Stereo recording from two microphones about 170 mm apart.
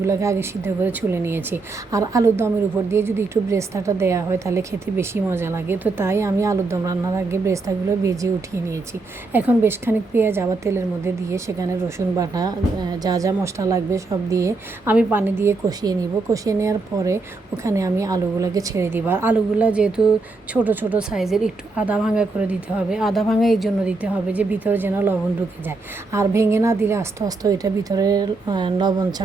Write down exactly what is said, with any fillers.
এগুলোকে আগে সিদ্ধ করে ছুলে নিয়েছি। আর আলুর দমের উপর দিয়ে যদি একটু ব্রেস্তাটা দেওয়া হয় তাহলে খেতে বেশি মজা লাগে। তো তাই আমি আলুর দম রান্নার আগে ব্রেস্তাগুলো ভেজে উঠিয়ে নিয়েছি। এখন বেশ খানিক পেঁয়াজ আবার তেলের মধ্যে দিয়ে সেখানে রসুন বাটা, যা যা মশলা লাগবে সব দিয়ে আমি পানি দিয়ে কষিয়ে নিব। কষিয়ে নেওয়ার পরে ওখানে আমি আলুগুলোকে ছেড়ে দিব। আর আলুগুলো যেহেতু ছোট ছোট সাইজের, একটু আধা ভাঙা করে দিতে হবে। আধা ভাঙা এই জন্য দিতে হবে যে ভিতরে যেন লবণ ঢুকে যায়, আর ভেঙে না দিলে আস্তে আস্তে এটা ভিতরে লবণ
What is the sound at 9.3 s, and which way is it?
A woman's voice, 10° right (ahead or behind).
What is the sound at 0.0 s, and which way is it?
A woman's voice, 15° right (ahead or behind).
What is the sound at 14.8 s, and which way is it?
A woman's voice, 10° right (ahead or behind).